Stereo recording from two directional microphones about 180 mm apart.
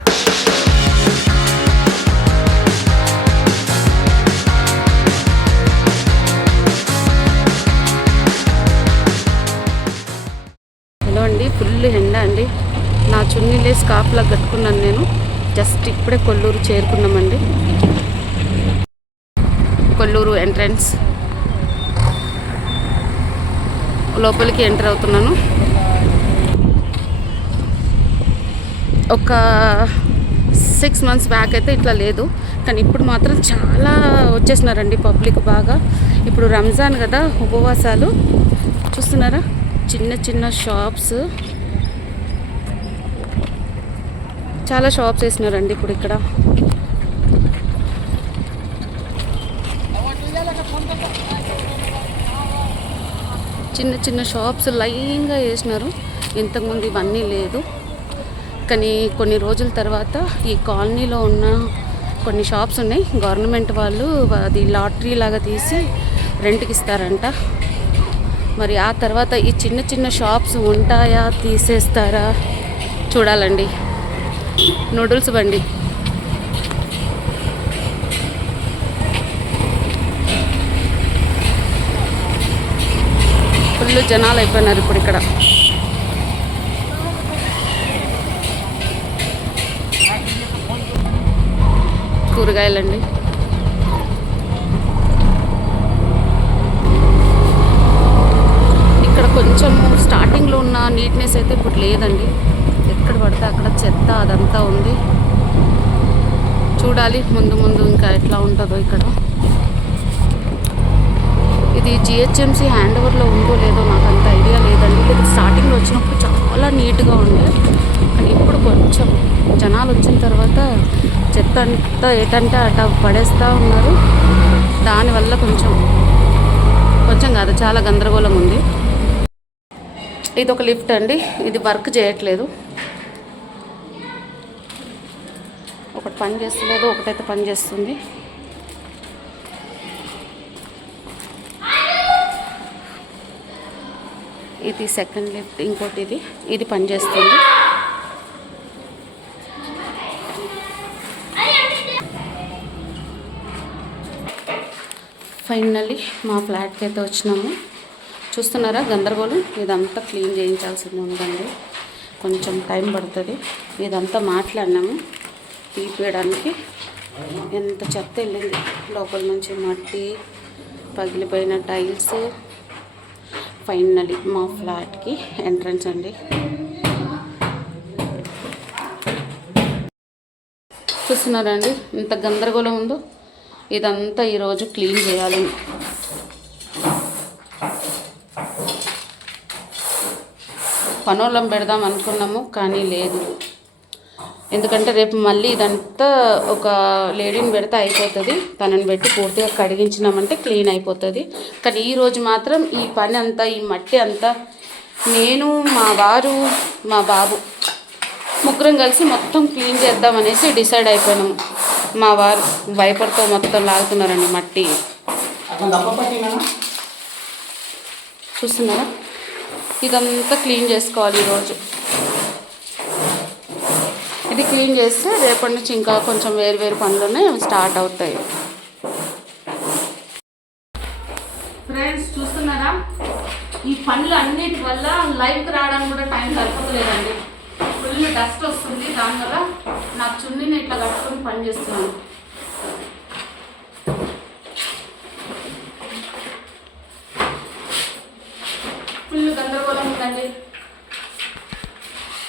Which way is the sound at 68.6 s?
5° left (ahead or behind).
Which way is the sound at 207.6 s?
20° left (ahead or behind).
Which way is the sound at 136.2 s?
15° right (ahead or behind).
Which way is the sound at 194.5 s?
5° left (ahead or behind).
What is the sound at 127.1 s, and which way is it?
Speech, 5° left (ahead or behind).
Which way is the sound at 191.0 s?
5° left (ahead or behind).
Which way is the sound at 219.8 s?
Centre (ahead or behind).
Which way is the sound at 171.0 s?
5° right (ahead or behind).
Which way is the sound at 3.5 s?
Centre (ahead or behind).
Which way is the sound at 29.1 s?
5° right (ahead or behind).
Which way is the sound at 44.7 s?
Centre (ahead or behind).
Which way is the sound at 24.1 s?
Centre (ahead or behind).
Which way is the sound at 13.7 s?
Centre (ahead or behind).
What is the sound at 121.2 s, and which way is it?
Speech, 10° left (ahead or behind).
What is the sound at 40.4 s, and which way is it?
Speech, centre (ahead or behind).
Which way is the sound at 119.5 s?
5° left (ahead or behind).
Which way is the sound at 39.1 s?
Centre (ahead or behind).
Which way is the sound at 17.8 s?
40° right (ahead or behind).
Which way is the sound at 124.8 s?
10° left (ahead or behind).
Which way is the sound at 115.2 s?
5° left (ahead or behind).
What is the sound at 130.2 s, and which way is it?
A woman's voice, 10° right (ahead or behind).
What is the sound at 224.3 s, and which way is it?
A woman's voice, 20° right (ahead or behind).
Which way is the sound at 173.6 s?
10° left (ahead or behind).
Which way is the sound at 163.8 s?
10° right (ahead or behind).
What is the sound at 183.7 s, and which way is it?
Speech, centre (ahead or behind).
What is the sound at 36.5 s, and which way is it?
Speech, 10° right (ahead or behind).